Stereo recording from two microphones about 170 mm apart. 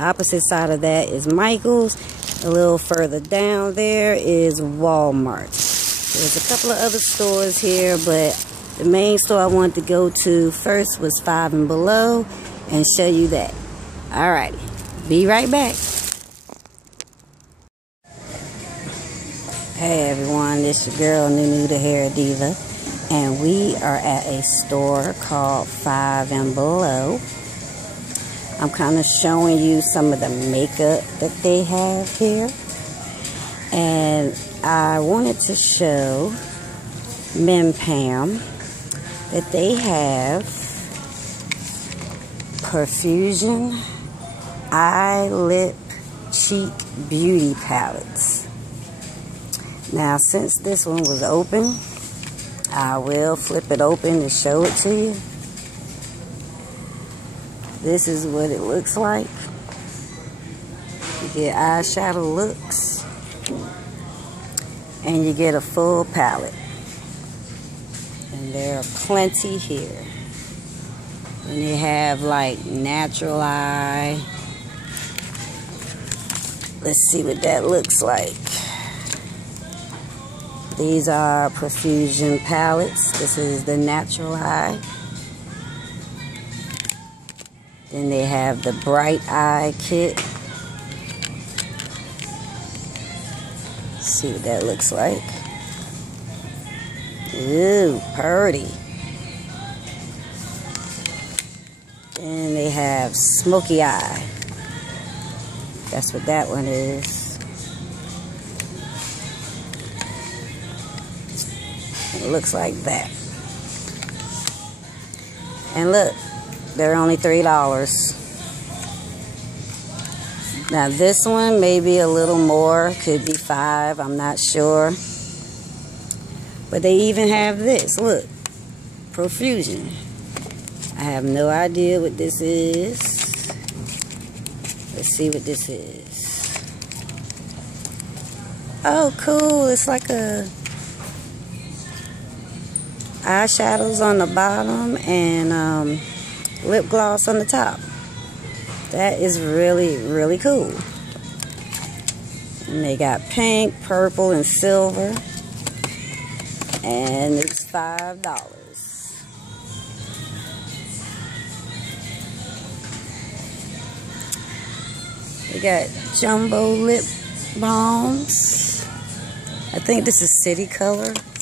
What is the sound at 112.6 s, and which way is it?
Speech, 20° left (ahead or behind).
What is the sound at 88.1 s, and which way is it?
Speech, 5° right (ahead or behind).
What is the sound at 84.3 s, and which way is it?
Speech, 10° left (ahead or behind).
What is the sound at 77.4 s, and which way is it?
Speech, 10° left (ahead or behind).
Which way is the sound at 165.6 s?
5° right (ahead or behind).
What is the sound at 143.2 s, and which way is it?
Speech, 5° left (ahead or behind).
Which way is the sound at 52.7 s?
20° left (ahead or behind).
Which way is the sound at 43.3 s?
20° left (ahead or behind).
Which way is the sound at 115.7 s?
10° left (ahead or behind).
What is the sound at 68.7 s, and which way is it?
Speech, 10° left (ahead or behind).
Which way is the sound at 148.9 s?
10° left (ahead or behind).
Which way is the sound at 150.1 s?
10° left (ahead or behind).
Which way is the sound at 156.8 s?
10° left (ahead or behind).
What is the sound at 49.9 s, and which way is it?
Speech, 20° left (ahead or behind).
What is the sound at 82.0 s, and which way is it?
Speech, 15° left (ahead or behind).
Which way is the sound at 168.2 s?
10° left (ahead or behind).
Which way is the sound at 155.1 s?
25° left (ahead or behind).